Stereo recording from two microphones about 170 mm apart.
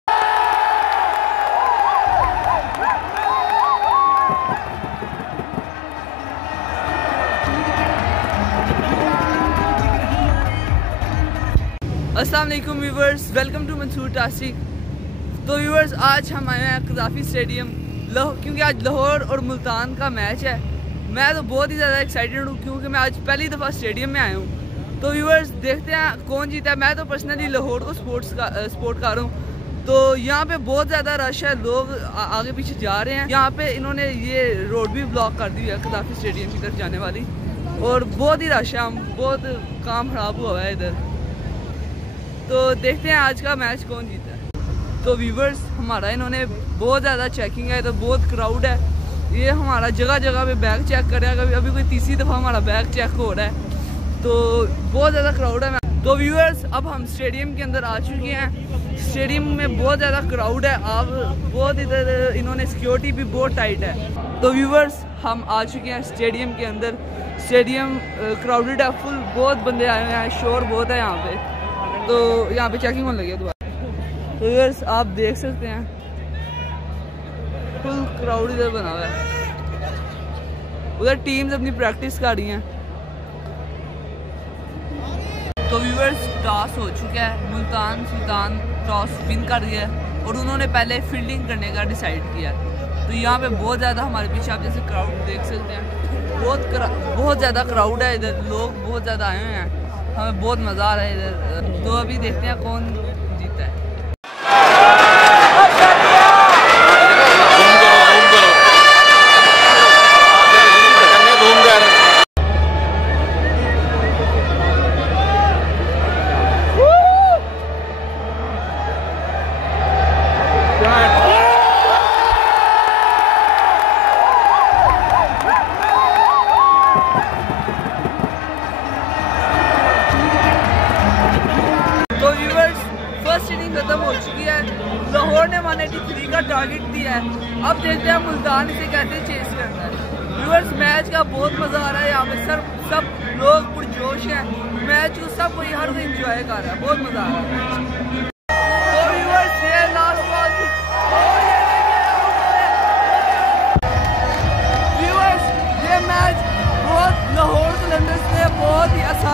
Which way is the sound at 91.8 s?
Centre (ahead or behind).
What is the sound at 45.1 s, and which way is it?
Speech, 5° left (ahead or behind).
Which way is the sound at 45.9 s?
5° left (ahead or behind).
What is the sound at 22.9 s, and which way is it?
Speech, 10° left (ahead or behind).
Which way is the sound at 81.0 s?
Centre (ahead or behind).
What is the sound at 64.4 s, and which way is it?
Speech, 5° right (ahead or behind).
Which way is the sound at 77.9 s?
5° left (ahead or behind).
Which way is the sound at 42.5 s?
5° left (ahead or behind).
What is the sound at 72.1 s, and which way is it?
Speech, centre (ahead or behind).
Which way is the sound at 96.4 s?
5° right (ahead or behind).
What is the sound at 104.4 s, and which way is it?
Crowd, centre (ahead or behind).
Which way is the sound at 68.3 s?
5° right (ahead or behind).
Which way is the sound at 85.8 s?
5° left (ahead or behind).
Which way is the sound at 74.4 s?
10° left (ahead or behind).